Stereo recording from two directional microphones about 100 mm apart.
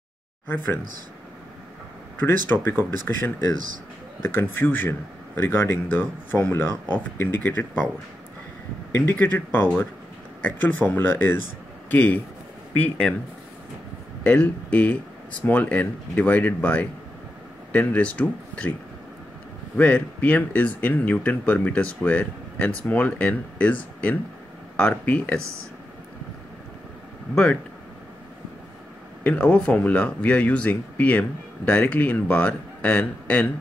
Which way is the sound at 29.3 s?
15° left (ahead or behind).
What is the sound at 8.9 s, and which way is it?
Speech, 25° left (ahead or behind).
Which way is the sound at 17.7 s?
15° left (ahead or behind).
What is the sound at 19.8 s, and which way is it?
Speech, 15° left (ahead or behind).